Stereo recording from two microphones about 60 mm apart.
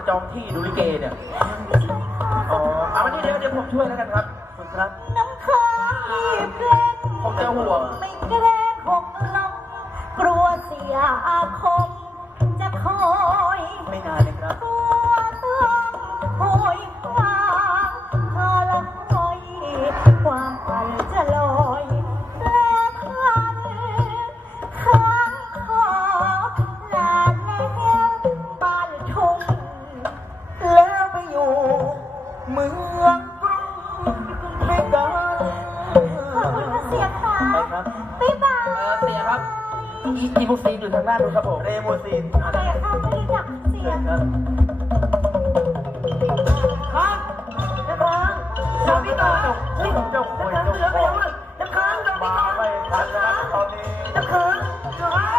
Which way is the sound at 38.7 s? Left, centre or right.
Right.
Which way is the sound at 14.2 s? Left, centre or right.
Right.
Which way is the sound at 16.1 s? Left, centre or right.
Right.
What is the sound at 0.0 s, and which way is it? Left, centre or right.
Speech, right.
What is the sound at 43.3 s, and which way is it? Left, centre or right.
Music, right.